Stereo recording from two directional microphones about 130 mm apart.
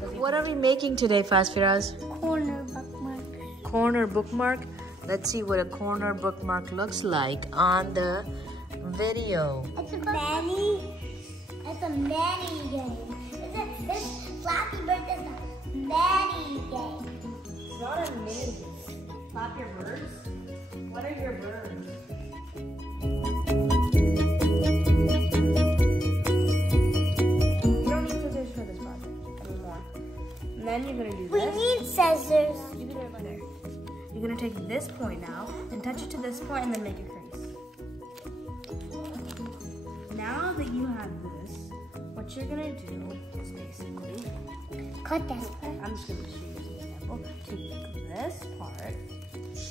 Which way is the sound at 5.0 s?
25° right (ahead or behind).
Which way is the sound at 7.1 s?
40° right (ahead or behind).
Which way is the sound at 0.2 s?
35° right (ahead or behind).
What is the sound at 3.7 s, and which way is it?
Speech, 10° right (ahead or behind).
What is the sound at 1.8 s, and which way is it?
Music, centre (ahead or behind).